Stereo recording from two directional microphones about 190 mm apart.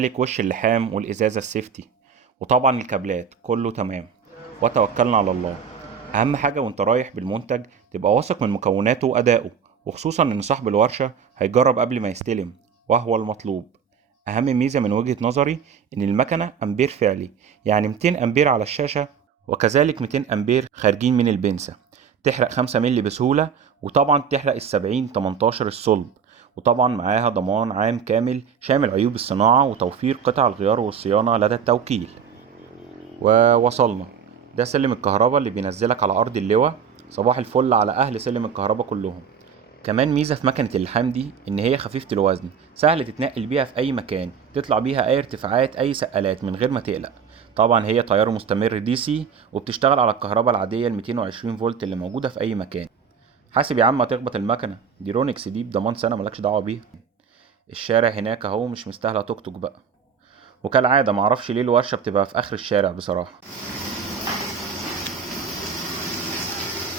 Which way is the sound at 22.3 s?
35° right (ahead or behind).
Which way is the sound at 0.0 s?
40° right (ahead or behind).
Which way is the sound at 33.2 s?
40° right (ahead or behind).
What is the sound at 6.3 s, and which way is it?
Speech, 40° right (ahead or behind).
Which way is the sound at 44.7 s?
30° right (ahead or behind).